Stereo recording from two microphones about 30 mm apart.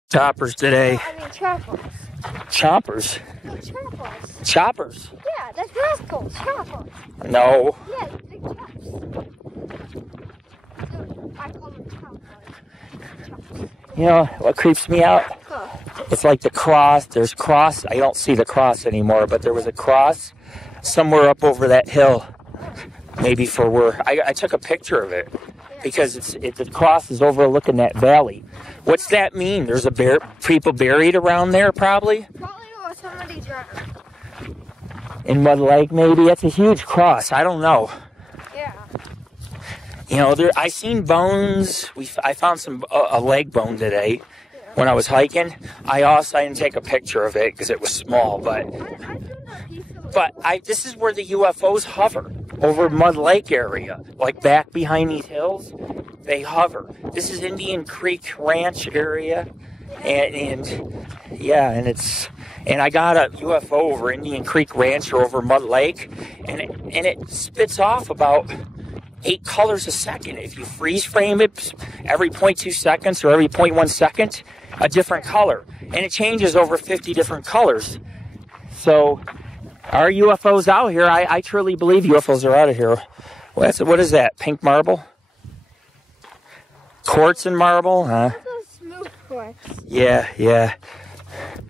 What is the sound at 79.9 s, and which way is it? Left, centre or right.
Speech, right.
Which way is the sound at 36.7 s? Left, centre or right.
Right.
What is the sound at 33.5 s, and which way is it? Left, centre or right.
Speech, centre.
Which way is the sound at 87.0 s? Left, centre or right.
Centre.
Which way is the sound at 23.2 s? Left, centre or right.
Centre.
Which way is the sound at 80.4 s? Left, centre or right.
Centre.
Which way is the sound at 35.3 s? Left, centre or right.
Centre.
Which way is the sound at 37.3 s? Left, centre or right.
Centre.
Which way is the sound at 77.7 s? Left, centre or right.
Right.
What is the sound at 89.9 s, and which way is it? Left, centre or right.
Speech, centre.